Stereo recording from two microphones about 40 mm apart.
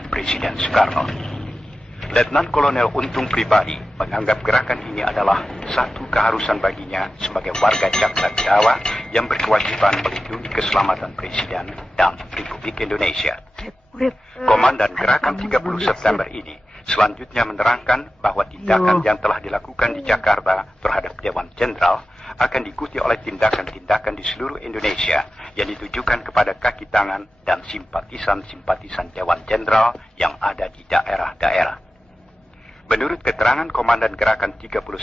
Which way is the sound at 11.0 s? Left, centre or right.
Centre.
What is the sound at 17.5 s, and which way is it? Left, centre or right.
A man's voice, centre.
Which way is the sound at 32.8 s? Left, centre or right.
Centre.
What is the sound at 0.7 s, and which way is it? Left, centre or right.
Speech, centre.